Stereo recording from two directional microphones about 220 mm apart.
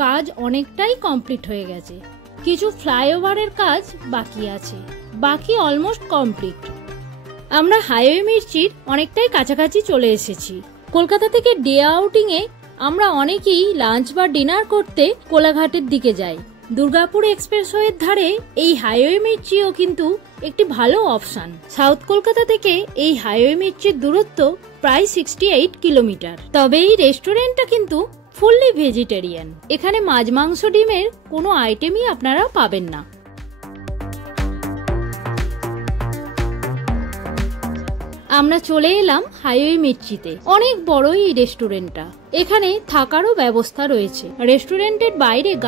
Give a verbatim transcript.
কাজ অনেকটাই কমপ্লিট হয়ে গেছে। কিছু ফ্লাইওভারের কাজ বাকি আছে, বাকি অলমোস্ট কমপ্লিট। আমরা হাইওয়ে মির্চির অনেকটাই কাছাকাছি চলে এসেছি। কলকাতা থেকে ডে আউটিং এ আমরা অনেকেই লাঞ্চ বা ডিনার করতে কোলাঘাটের দিকে যাই। দুর্গাপুর এক্সপ্রেসওয়ের ধারে এই হাইওয়ে মির্চিও কিন্তু একটি ভালো অপশন। সাউথ কলকাতা থেকে এই হাইওয়ে মির্চির দূরত্ব প্রায় সিক্সটি এইট কিলোমিটার। তবে এই রেস্টুরেন্টটা কিন্তু ফুললি ভেজিটেরিয়ান। এখানে মাছ মাংস ডিমের কোনো আইটেমই আপনারা পাবেন না। আমরা চলে এলাম হাইওয়ে মির্চিতে। অনেক বড় এই রেস্টুরেন্টটা, এখানে থাকারও ব্যবস্থা রয়েছে। রেস্টুরেন্টের বাইরে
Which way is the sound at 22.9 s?
30° right (ahead or behind).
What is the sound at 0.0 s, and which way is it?
Speech, 35° right (ahead or behind).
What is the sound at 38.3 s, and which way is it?
A woman's voice, 30° right (ahead or behind).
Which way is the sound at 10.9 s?
25° right (ahead or behind).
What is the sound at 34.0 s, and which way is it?
Music, centre (ahead or behind).